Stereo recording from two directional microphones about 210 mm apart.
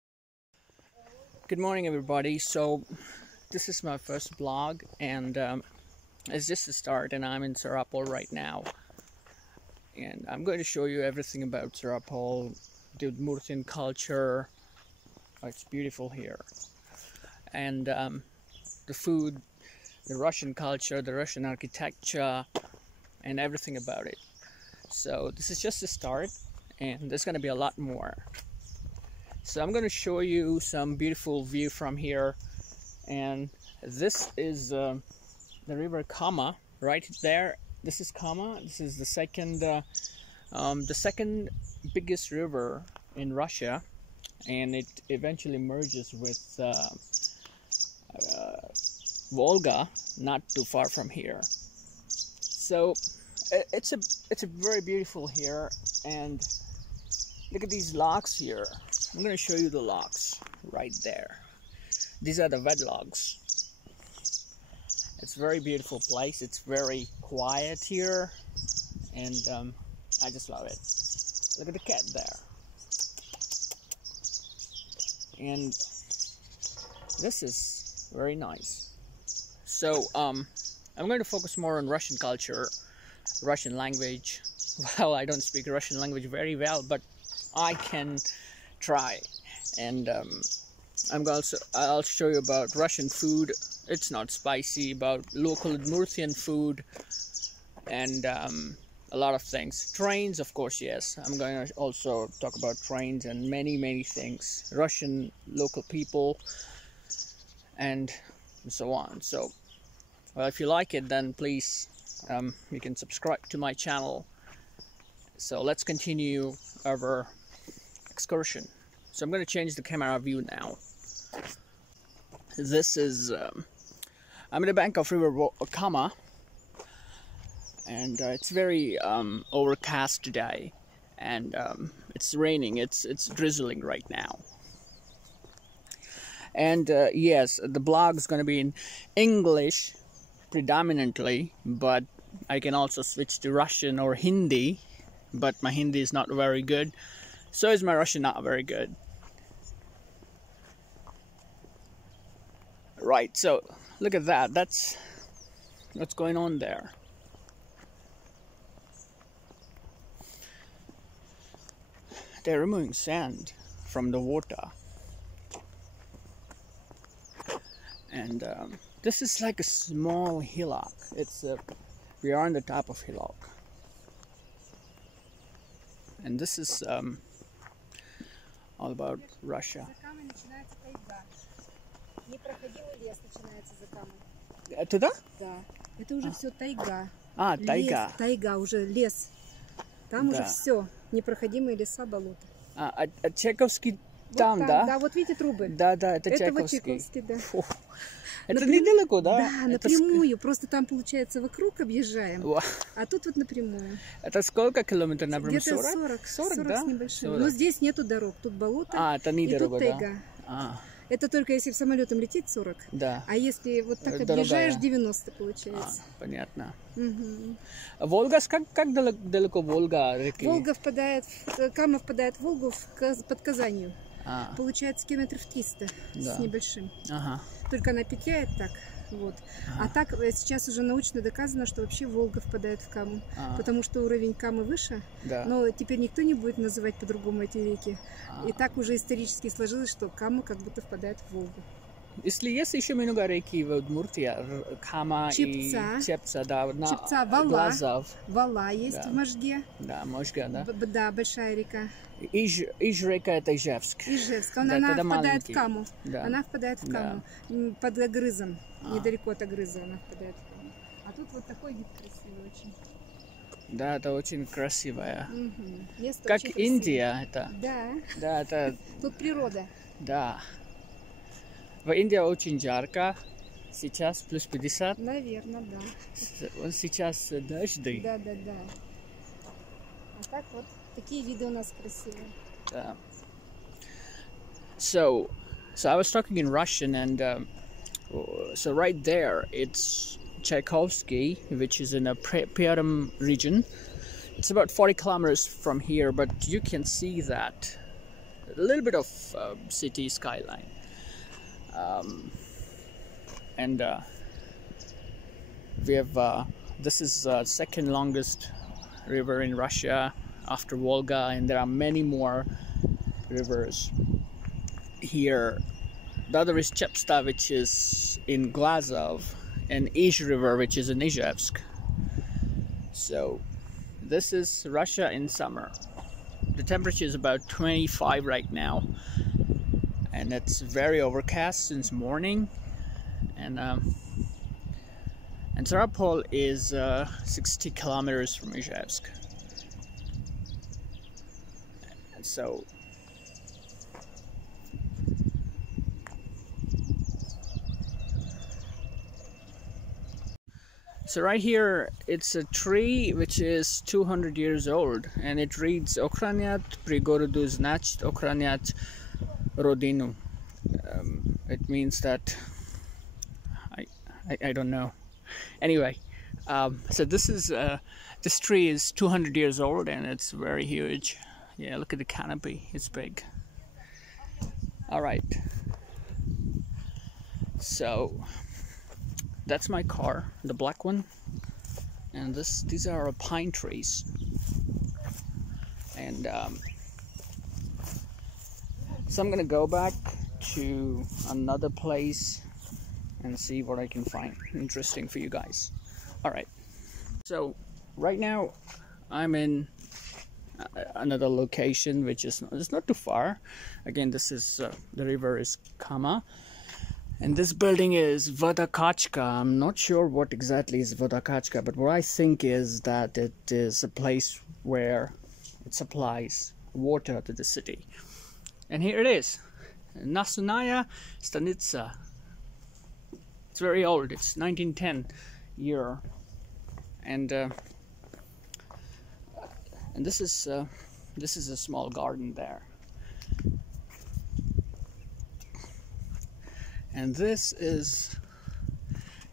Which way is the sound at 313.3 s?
25° left (ahead or behind).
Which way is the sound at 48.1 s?
30° left (ahead or behind).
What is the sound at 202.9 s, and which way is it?
Speech, 55° right (ahead or behind).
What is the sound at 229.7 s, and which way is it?
Speech, 55° right (ahead or behind).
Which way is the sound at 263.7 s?
5° right (ahead or behind).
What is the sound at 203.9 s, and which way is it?
Speech, 10° right (ahead or behind).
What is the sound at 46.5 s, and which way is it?
Speech, 30° left (ahead or behind).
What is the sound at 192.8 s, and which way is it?
Speech, 5° right (ahead or behind).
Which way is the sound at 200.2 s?
50° right (ahead or behind).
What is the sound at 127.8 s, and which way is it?
Speech, 10° right (ahead or behind).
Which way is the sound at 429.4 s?
Centre (ahead or behind).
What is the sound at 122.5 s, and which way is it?
Speech, 5° left (ahead or behind).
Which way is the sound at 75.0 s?
40° left (ahead or behind).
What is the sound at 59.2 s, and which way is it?
Speech, 40° left (ahead or behind).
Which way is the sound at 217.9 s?
10° right (ahead or behind).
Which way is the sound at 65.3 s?
45° left (ahead or behind).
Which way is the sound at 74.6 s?
5° right (ahead or behind).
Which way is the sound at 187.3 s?
10° right (ahead or behind).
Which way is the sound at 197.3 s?
15° right (ahead or behind).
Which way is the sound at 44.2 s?
30° left (ahead or behind).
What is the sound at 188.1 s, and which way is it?
Speech, 55° right (ahead or behind).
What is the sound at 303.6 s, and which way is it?
Speech, 15° left (ahead or behind).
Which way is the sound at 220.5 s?
45° right (ahead or behind).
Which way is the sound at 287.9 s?
5° left (ahead or behind).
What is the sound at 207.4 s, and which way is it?
Speech, 55° right (ahead or behind).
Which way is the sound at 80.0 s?
Centre (ahead or behind).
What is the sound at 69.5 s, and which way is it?
Speech, 20° left (ahead or behind).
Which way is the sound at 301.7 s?
20° left (ahead or behind).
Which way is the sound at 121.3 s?
5° right (ahead or behind).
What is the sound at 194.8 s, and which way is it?
Speech, 50° right (ahead or behind).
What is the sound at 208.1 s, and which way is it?
Speech, 55° right (ahead or behind).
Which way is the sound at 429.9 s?
Centre (ahead or behind).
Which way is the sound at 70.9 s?
20° right (ahead or behind).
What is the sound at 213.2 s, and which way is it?
Speech, 55° right (ahead or behind).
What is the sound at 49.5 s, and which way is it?
Speech, 35° left (ahead or behind).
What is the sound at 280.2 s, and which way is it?
A woman's voice, 25° right (ahead or behind).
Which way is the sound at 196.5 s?
45° right (ahead or behind).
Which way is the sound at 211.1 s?
50° right (ahead or behind).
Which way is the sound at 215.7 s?
5° right (ahead or behind).